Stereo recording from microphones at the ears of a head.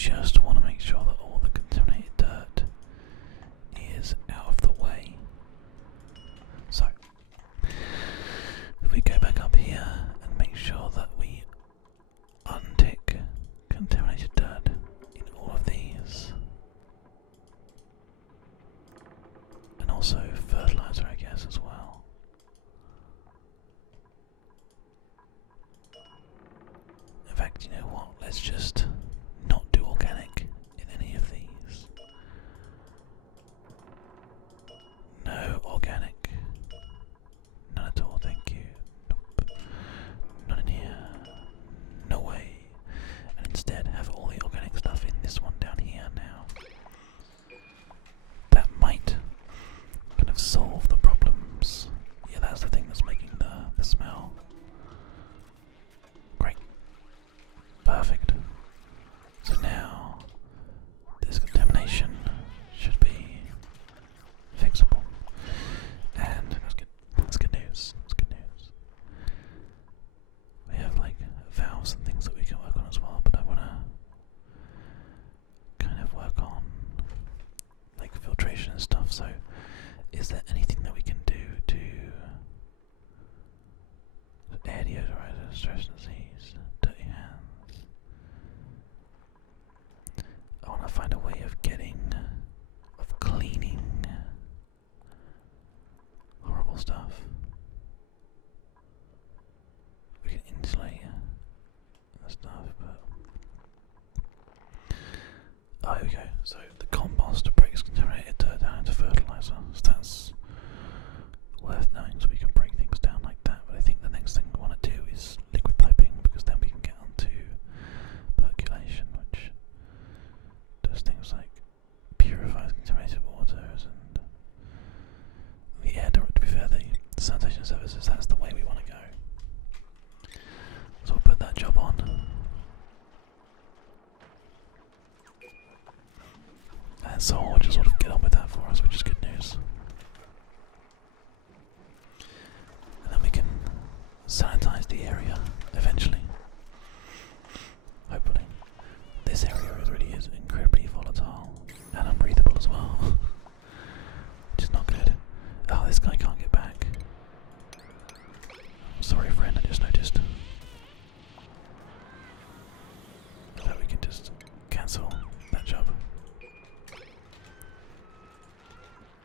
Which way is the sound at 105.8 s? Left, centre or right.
Left.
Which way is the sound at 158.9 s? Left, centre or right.
Left.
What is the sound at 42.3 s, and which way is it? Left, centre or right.
Whispering, left.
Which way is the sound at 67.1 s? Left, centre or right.
Left.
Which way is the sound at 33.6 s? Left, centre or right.
Right.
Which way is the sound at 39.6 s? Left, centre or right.
Left.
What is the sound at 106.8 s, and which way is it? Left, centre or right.
Whispering, right.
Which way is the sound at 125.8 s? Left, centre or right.
Right.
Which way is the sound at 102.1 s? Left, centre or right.
Left.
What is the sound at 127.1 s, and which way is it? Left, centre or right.
Whispering, right.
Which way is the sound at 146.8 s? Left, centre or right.
Right.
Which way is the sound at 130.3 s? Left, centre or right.
Left.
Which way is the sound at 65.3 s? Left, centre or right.
Right.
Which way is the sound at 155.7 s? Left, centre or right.
Left.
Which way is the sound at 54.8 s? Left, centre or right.
Right.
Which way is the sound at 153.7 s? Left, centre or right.
Left.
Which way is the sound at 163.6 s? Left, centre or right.
Left.